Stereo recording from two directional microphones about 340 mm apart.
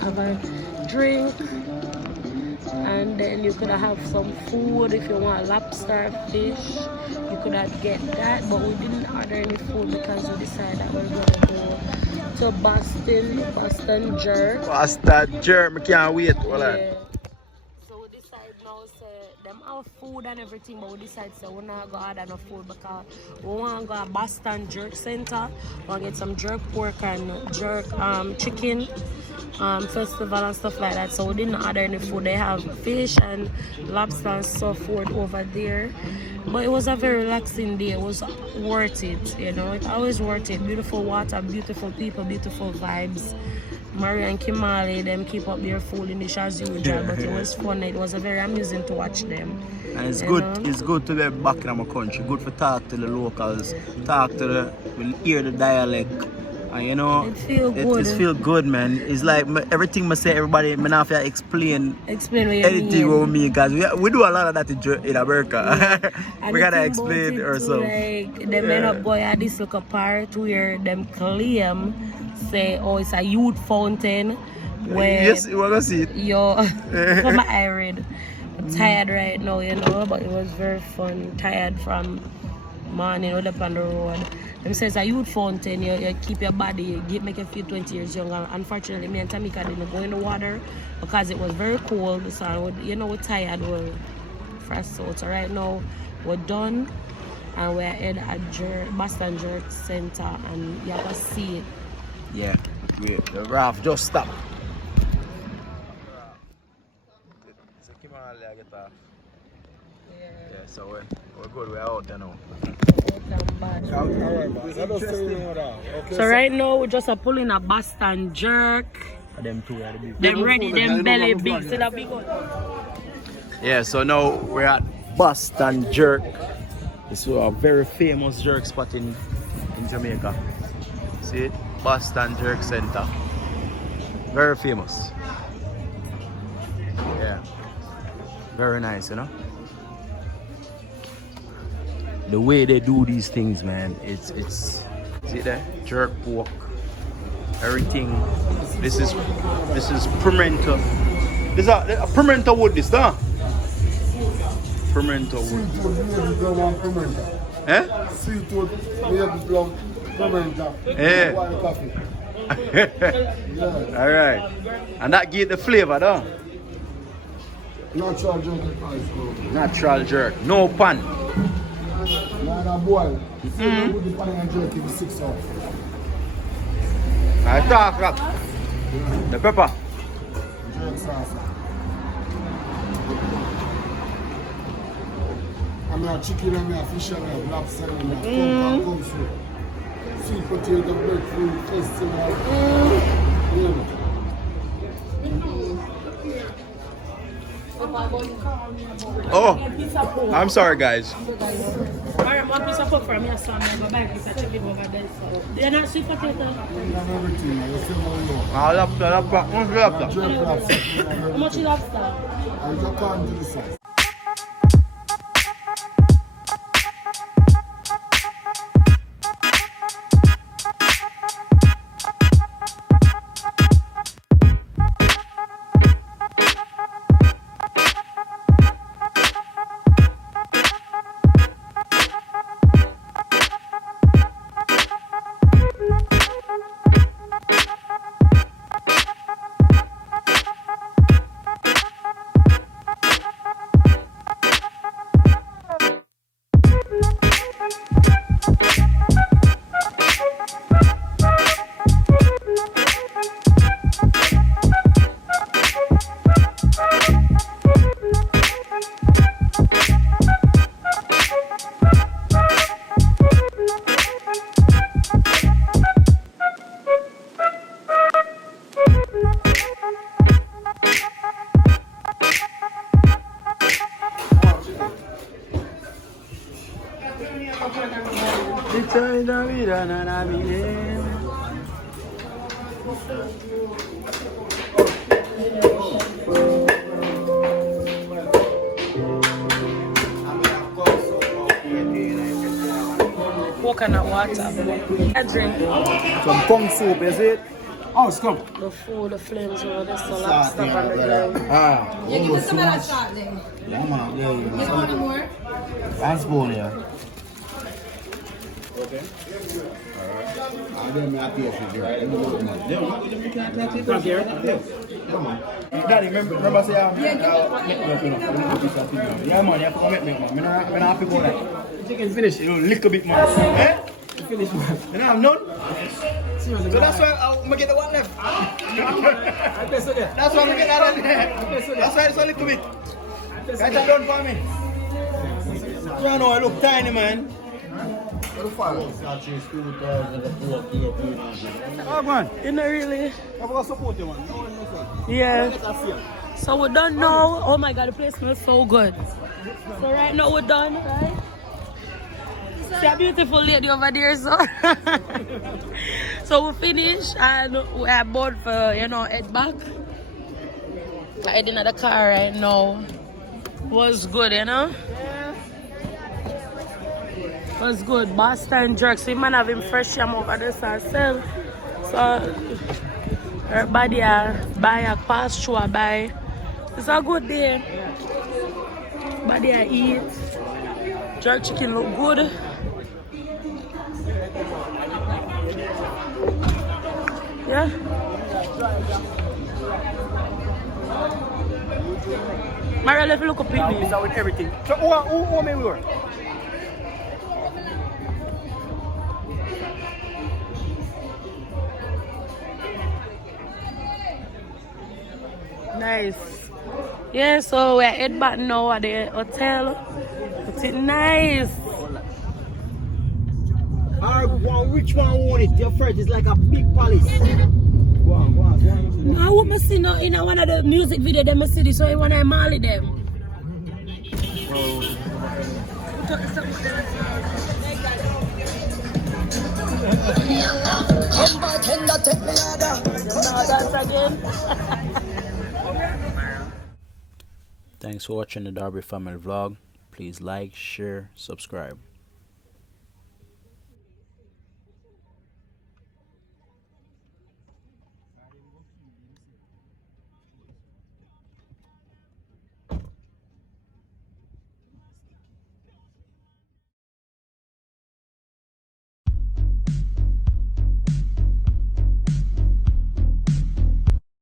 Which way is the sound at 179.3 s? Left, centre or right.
Centre.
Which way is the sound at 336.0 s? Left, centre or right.
Centre.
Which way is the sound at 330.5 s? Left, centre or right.
Left.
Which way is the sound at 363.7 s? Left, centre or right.
Left.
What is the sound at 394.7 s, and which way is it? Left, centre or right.
Speech, centre.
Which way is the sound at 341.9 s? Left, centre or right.
Centre.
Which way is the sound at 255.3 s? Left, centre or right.
Centre.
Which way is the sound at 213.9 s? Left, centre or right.
Centre.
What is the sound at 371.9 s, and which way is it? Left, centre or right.
Speech, centre.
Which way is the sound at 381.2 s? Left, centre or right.
Centre.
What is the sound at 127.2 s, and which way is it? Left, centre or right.
Speech, centre.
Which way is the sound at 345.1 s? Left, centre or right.
Centre.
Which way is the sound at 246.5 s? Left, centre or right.
Centre.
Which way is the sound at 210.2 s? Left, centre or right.
Centre.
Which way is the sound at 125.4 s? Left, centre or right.
Centre.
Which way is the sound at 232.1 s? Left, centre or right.
Centre.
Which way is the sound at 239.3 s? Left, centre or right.
Centre.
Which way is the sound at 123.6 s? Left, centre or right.
Centre.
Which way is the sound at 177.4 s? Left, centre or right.
Centre.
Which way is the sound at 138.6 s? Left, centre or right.
Centre.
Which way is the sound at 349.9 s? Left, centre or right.
Centre.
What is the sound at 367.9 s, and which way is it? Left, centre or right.
Speech, centre.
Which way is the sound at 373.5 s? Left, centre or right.
Centre.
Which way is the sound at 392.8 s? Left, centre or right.
Centre.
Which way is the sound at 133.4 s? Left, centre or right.
Right.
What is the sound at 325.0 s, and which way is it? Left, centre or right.
A man's voice, left.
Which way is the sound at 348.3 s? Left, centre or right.
Left.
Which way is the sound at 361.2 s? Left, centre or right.
Centre.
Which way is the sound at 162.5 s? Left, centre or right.
Centre.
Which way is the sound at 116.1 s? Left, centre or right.
Centre.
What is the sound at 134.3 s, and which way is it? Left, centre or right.
Speech, centre.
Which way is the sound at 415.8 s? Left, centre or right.
Left.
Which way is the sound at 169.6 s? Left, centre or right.
Centre.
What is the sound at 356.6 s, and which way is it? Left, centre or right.
Speech, centre.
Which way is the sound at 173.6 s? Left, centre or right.
Centre.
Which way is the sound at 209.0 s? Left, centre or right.
Centre.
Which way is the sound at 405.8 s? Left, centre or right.
Centre.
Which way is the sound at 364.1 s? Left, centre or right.
Centre.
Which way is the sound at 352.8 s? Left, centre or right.
Centre.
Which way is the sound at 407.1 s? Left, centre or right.
Centre.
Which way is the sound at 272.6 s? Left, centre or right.
Centre.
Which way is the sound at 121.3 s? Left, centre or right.
Centre.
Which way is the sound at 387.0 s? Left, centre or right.
Centre.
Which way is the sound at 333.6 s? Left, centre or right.
Left.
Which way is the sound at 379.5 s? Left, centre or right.
Left.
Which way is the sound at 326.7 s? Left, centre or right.
Left.